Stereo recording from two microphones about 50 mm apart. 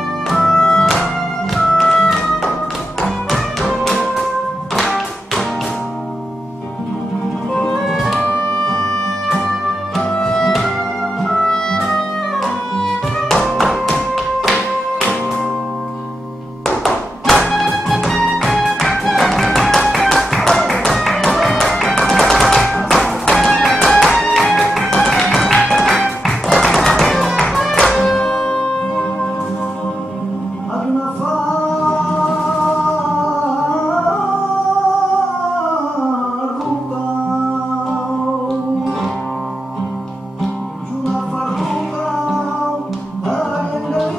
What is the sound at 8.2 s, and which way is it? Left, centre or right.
Music, left.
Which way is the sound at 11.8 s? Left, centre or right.
Centre.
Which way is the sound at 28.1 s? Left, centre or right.
Centre.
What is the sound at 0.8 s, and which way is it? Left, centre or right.
Music, centre.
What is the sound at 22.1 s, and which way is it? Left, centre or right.
Music, centre.